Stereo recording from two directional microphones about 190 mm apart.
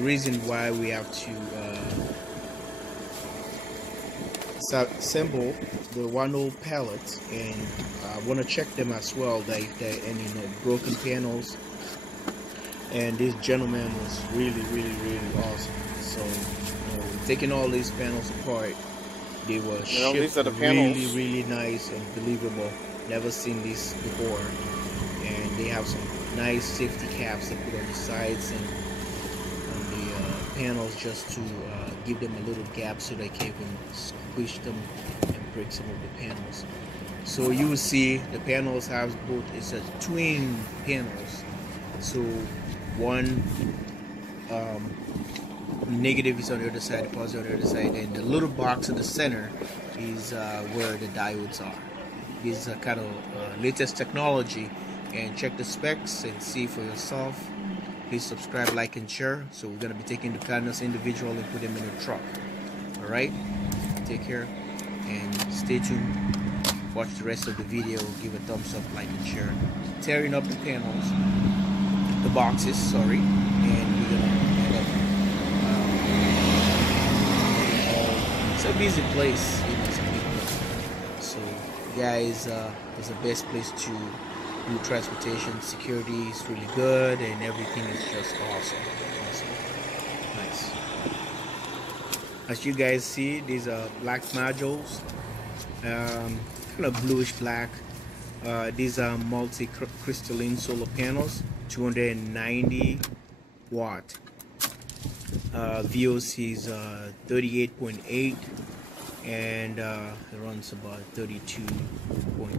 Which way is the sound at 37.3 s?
Centre (ahead or behind).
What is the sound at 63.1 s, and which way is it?
Speech, centre (ahead or behind).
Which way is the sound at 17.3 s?
Centre (ahead or behind).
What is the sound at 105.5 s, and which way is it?
Speech, centre (ahead or behind).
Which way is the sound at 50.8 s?
Centre (ahead or behind).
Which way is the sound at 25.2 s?
Centre (ahead or behind).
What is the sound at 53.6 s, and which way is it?
Speech, centre (ahead or behind).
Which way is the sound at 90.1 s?
45° left (ahead or behind).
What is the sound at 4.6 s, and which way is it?
Speech, centre (ahead or behind).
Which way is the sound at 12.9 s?
Centre (ahead or behind).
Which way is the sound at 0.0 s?
Centre (ahead or behind).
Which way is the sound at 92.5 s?
Centre (ahead or behind).